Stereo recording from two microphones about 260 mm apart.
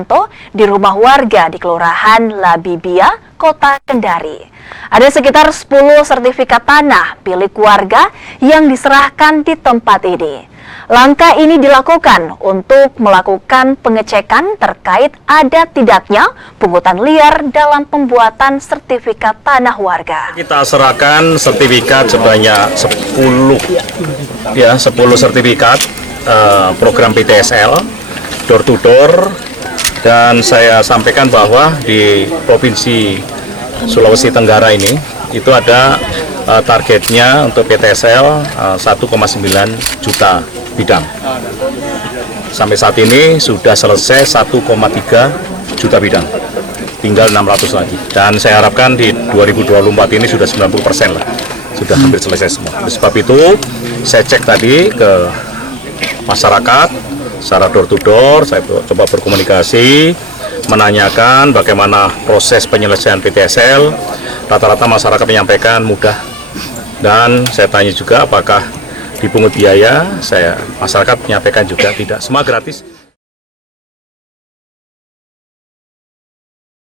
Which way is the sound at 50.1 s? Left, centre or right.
Centre.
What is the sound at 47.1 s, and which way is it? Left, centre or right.
Speech, centre.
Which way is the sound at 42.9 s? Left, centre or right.
Left.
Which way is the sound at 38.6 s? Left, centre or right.
Centre.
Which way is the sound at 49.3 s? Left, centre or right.
Left.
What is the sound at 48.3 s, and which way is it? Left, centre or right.
A man's voice, centre.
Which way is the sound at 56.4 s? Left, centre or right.
Centre.